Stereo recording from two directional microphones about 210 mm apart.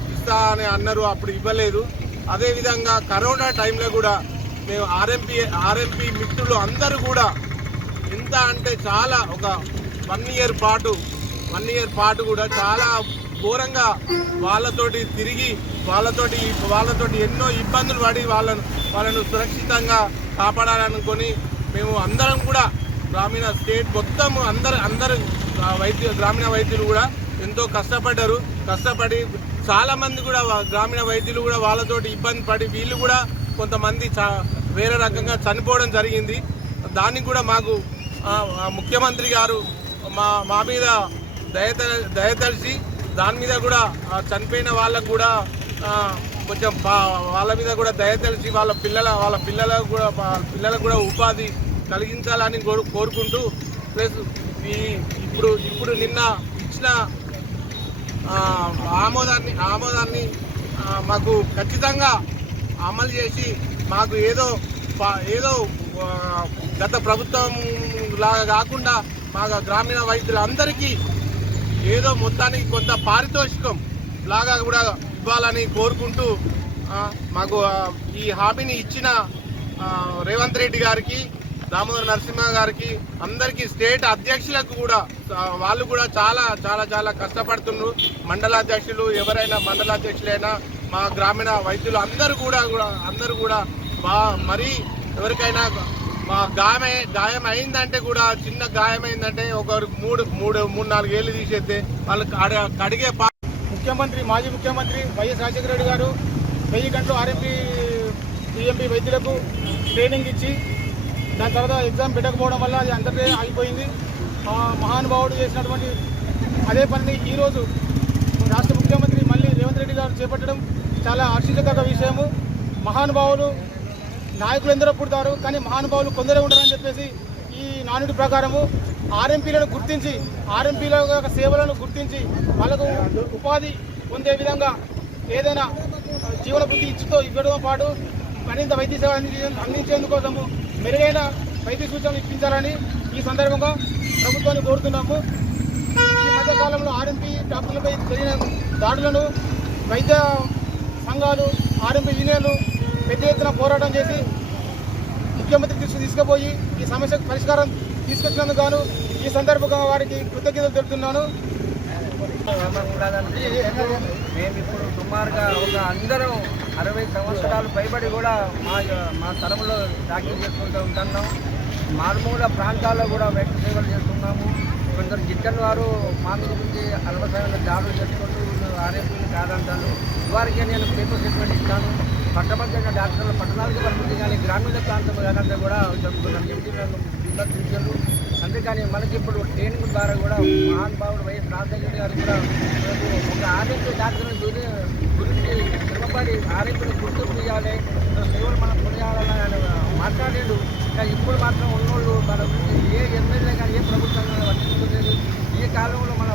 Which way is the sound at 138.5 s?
5° right (ahead or behind).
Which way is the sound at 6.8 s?
10° right (ahead or behind).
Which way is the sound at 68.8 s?
10° right (ahead or behind).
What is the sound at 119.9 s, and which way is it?
Speech, 5° right (ahead or behind).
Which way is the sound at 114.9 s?
5° right (ahead or behind).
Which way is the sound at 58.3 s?
10° right (ahead or behind).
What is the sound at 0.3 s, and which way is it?
Speech, 10° right (ahead or behind).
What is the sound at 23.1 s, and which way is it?
Speech, 5° right (ahead or behind).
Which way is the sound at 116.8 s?
5° right (ahead or behind).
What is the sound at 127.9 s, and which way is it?
Speech, 5° right (ahead or behind).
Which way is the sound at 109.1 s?
5° right (ahead or behind).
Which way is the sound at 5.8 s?
25° right (ahead or behind).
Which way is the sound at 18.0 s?
10° right (ahead or behind).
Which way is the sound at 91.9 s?
10° right (ahead or behind).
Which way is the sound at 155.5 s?
5° right (ahead or behind).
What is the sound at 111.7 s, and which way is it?
Speech, 5° right (ahead or behind).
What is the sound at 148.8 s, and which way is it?
Speech, 5° right (ahead or behind).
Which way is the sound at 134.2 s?
5° right (ahead or behind).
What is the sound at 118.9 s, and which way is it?
Vehicle, 5° right (ahead or behind).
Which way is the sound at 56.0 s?
10° right (ahead or behind).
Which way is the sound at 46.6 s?
10° right (ahead or behind).